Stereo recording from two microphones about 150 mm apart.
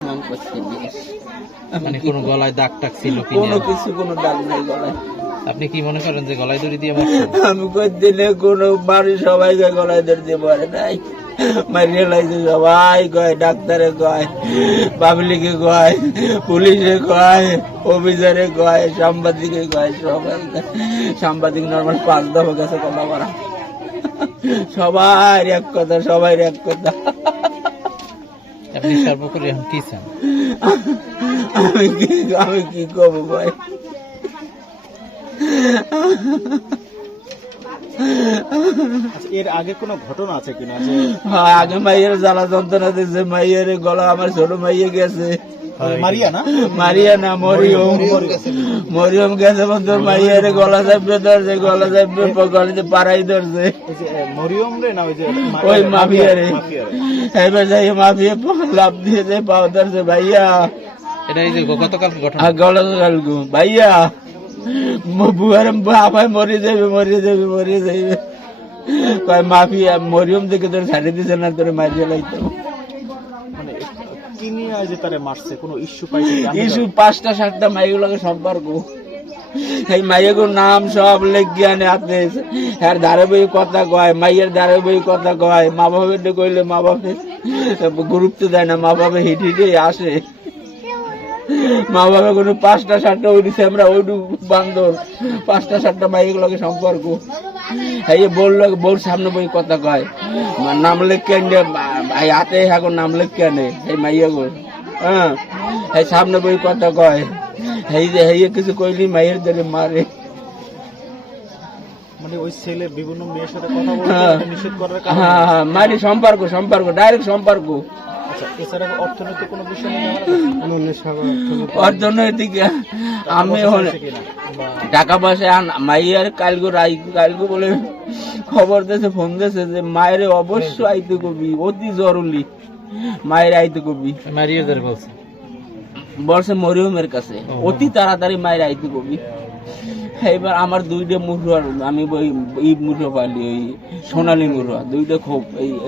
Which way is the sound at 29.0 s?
85° left.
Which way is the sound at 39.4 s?
35° left (ahead or behind).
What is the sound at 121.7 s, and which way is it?
A man's voice, centre (ahead or behind).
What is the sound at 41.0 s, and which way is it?
Speech, centre (ahead or behind).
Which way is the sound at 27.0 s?
5° right (ahead or behind).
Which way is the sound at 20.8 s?
Centre (ahead or behind).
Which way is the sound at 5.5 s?
90° left.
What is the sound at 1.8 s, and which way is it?
Speech, 90° left.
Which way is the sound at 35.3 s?
Centre (ahead or behind).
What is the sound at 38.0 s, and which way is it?
Speech, centre (ahead or behind).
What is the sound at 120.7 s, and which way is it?
Speech, 65° right (ahead or behind).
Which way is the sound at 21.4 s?
15° right (ahead or behind).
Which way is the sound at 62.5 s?
10° right (ahead or behind).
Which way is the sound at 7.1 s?
5° right (ahead or behind).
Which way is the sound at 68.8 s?
Centre (ahead or behind).